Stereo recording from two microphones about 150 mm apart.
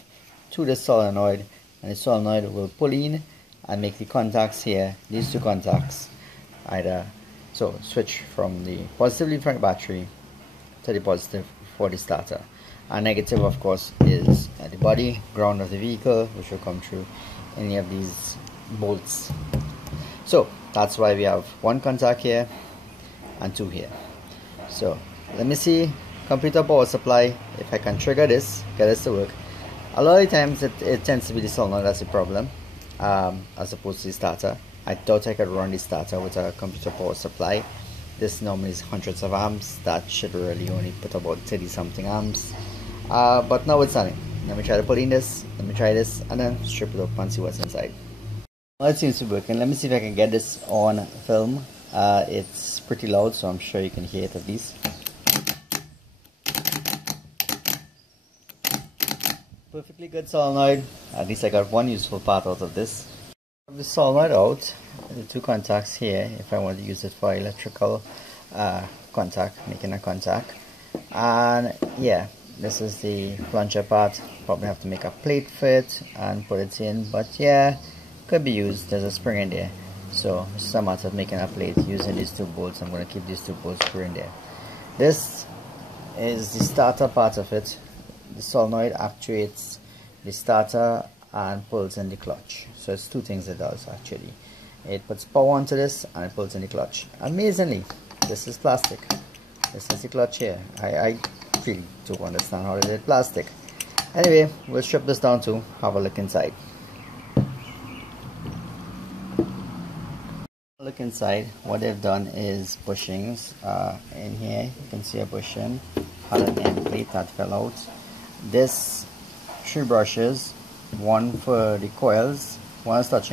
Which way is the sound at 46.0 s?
15° right (ahead or behind).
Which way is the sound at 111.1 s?
20° right (ahead or behind).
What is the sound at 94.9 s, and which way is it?
Speech, 25° right (ahead or behind).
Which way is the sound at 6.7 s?
10° left (ahead or behind).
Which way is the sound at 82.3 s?
20° right (ahead or behind).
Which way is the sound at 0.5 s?
20° left (ahead or behind).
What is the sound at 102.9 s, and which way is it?
Speech, 25° right (ahead or behind).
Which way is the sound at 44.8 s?
20° left (ahead or behind).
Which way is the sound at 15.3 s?
10° left (ahead or behind).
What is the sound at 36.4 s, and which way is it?
Speech, 15° left (ahead or behind).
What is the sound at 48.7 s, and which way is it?
Speech, 10° right (ahead or behind).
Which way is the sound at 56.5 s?
20° left (ahead or behind).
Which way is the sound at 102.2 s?
25° right (ahead or behind).